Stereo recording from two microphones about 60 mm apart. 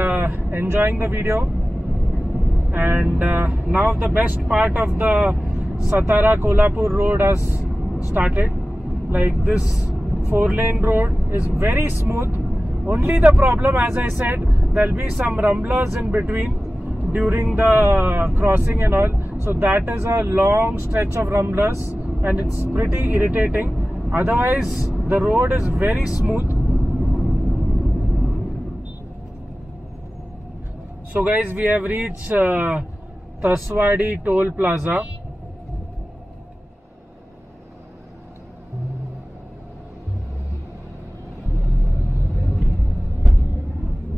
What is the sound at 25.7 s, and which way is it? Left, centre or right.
Speech, right.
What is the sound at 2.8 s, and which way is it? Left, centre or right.
Speech, right.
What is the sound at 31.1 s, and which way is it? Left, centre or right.
Speech, right.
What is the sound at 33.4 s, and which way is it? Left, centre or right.
Speech, right.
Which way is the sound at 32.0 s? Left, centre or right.
Centre.